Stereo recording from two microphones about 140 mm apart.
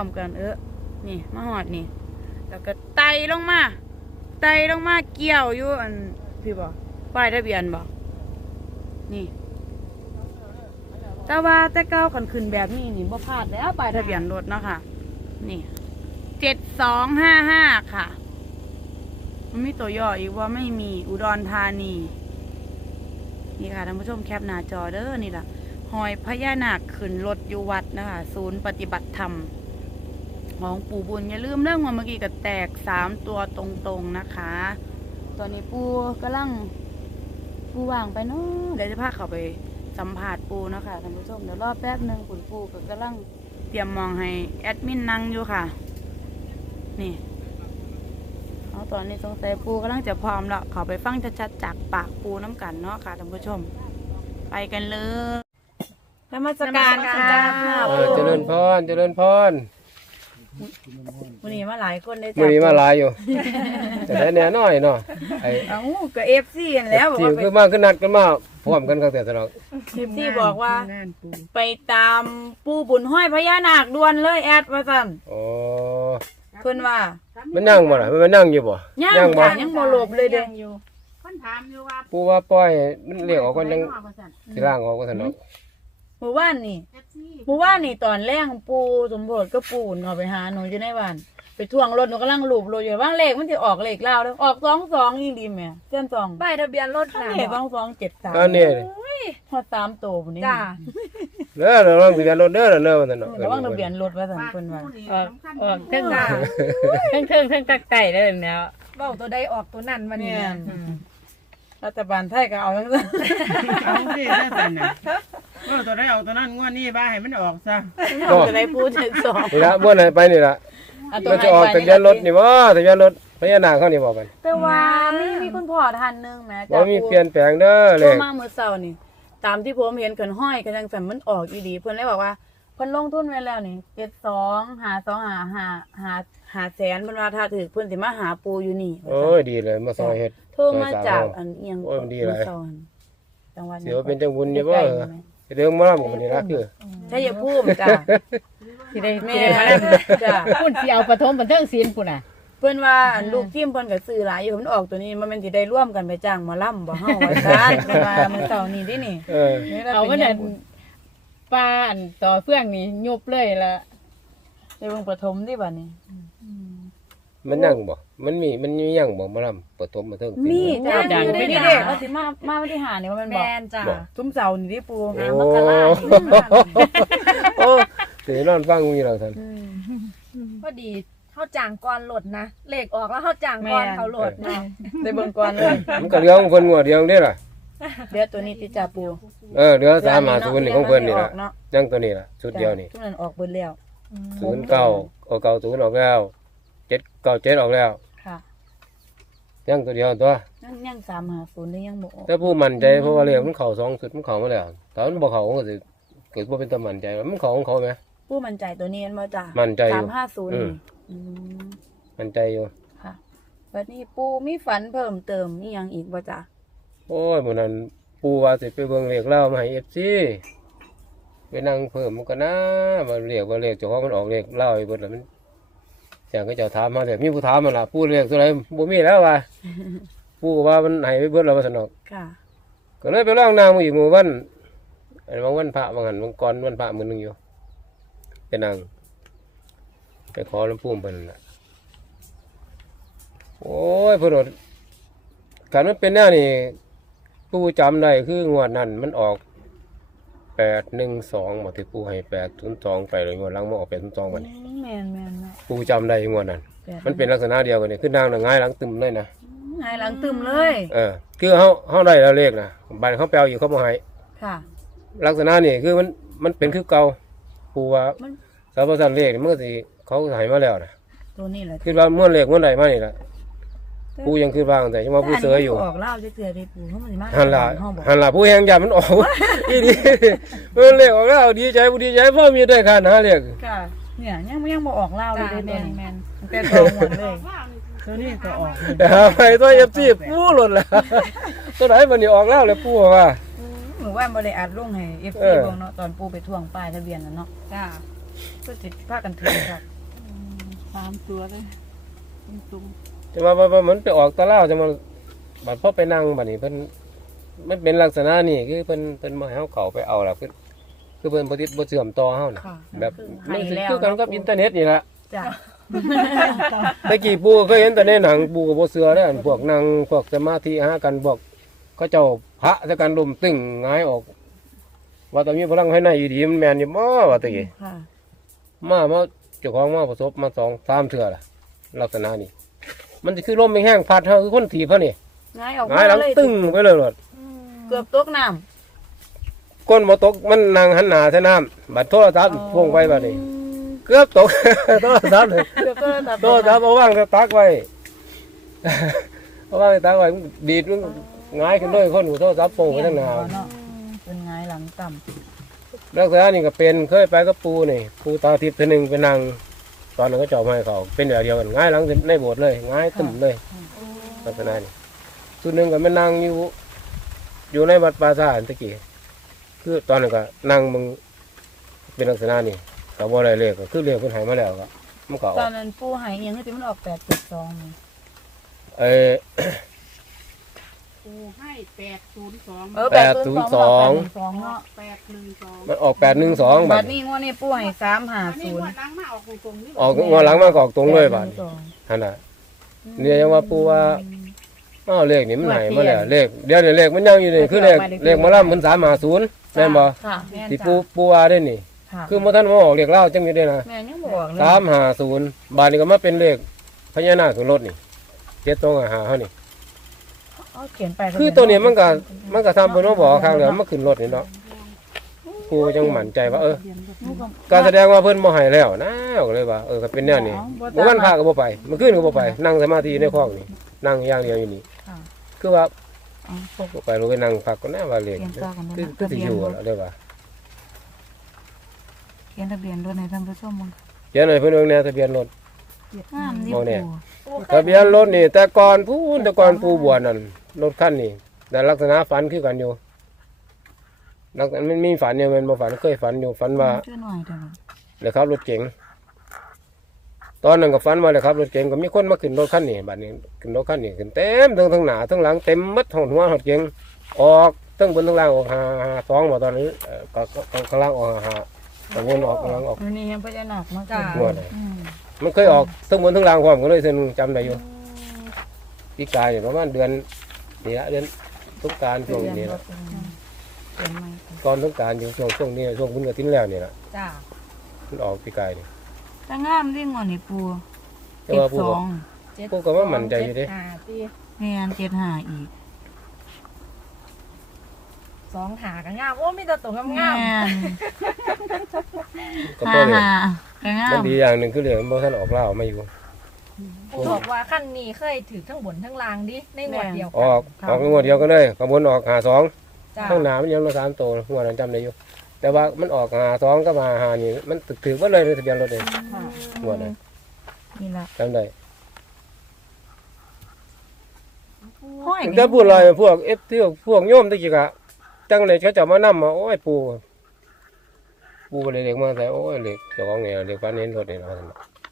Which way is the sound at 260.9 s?
25° right (ahead or behind).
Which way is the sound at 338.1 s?
25° left (ahead or behind).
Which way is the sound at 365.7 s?
30° right (ahead or behind).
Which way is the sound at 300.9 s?
50° right (ahead or behind).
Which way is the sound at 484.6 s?
5° left (ahead or behind).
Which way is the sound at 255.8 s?
15° right (ahead or behind).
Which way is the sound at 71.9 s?
20° left (ahead or behind).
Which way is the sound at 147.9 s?
25° right (ahead or behind).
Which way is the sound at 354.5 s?
15° left (ahead or behind).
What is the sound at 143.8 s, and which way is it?
Speech, 20° right (ahead or behind).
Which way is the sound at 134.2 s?
20° left (ahead or behind).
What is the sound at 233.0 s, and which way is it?
Speech, 25° right (ahead or behind).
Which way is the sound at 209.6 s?
25° right (ahead or behind).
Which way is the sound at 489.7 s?
20° right (ahead or behind).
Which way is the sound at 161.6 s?
50° left (ahead or behind).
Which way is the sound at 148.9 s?
90° left.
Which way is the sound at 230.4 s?
25° right (ahead or behind).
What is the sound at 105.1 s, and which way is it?
Speech, 90° left.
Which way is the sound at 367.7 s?
25° right (ahead or behind).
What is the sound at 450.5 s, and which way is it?
Speech, 20° right (ahead or behind).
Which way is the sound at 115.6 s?
90° right.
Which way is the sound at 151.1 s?
45° left (ahead or behind).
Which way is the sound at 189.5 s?
25° right (ahead or behind).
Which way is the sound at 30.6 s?
10° right (ahead or behind).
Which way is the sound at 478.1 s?
25° right (ahead or behind).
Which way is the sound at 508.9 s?
15° right (ahead or behind).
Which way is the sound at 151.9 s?
70° left (ahead or behind).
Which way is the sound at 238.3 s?
25° right (ahead or behind).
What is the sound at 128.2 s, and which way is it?
Speech, 20° left (ahead or behind).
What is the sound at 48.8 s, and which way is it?
Speech, 20° left (ahead or behind).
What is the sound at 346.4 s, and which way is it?
A man's voice, 20° right (ahead or behind).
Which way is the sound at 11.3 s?
10° right (ahead or behind).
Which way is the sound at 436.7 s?
20° right (ahead or behind).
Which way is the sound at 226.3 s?
30° right (ahead or behind).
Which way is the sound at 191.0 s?
20° right (ahead or behind).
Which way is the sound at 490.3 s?
5° left (ahead or behind).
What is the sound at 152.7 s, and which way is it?
Speech, 15° left (ahead or behind).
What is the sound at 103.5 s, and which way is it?
Speech, 5° left (ahead or behind).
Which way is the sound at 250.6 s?
25° right (ahead or behind).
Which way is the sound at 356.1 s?
25° right (ahead or behind).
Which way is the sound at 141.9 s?
20° right (ahead or behind).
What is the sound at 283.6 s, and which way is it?
Speech, 10° left (ahead or behind).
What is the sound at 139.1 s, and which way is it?
Speech, 20° right (ahead or behind).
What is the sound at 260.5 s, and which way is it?
Speech, 10° left (ahead or behind).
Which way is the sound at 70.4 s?
20° left (ahead or behind).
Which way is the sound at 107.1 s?
90° left.